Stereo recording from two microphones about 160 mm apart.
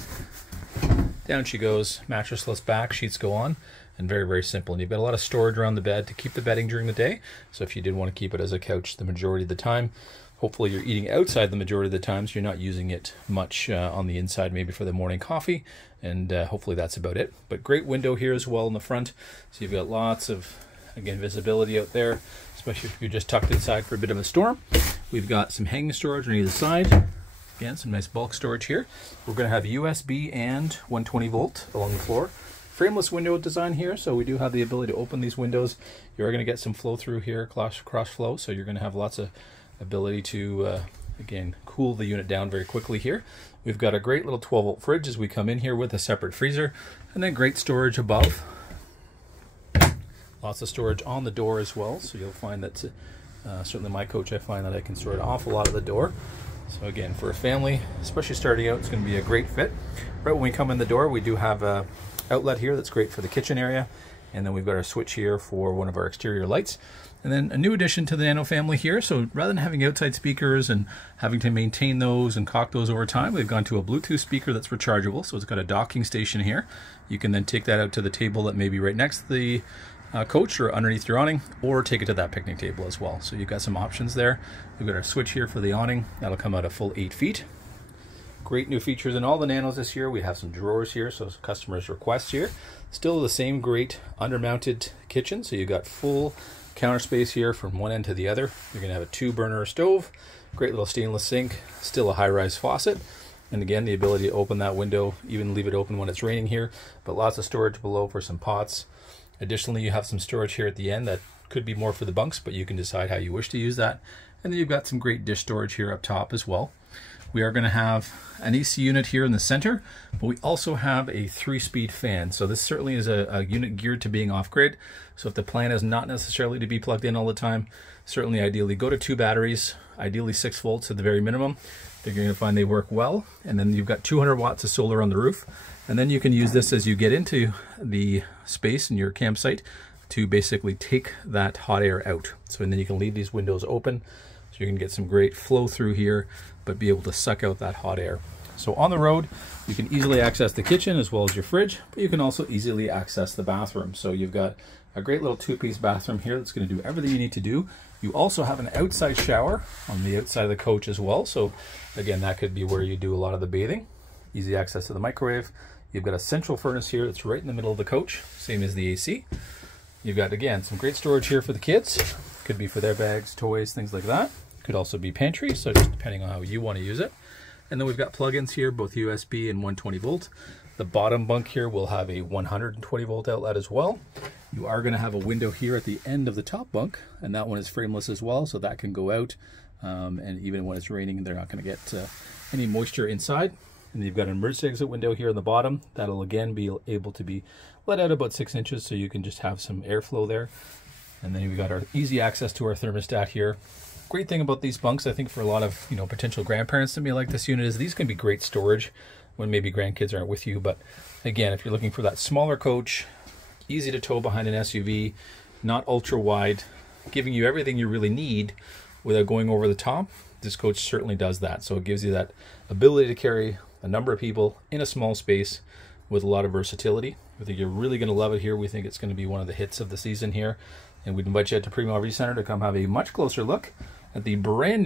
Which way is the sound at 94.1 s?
5° right (ahead or behind).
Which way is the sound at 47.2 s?
10° right (ahead or behind).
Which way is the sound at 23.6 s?
5° right (ahead or behind).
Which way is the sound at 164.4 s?
15° right (ahead or behind).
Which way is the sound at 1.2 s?
Centre (ahead or behind).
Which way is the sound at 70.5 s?
10° right (ahead or behind).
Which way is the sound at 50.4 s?
Centre (ahead or behind).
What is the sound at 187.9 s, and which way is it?
Speech, 25° right (ahead or behind).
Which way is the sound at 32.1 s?
15° right (ahead or behind).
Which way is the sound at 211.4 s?
5° left (ahead or behind).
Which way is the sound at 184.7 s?
20° right (ahead or behind).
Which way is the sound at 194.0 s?
10° right (ahead or behind).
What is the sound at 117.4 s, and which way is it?
Speech, centre (ahead or behind).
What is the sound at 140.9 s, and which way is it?
Speech, 10° right (ahead or behind).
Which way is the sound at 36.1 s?
Centre (ahead or behind).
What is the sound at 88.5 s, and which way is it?
Speech, 5° right (ahead or behind).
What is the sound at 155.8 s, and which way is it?
Speech, 10° right (ahead or behind).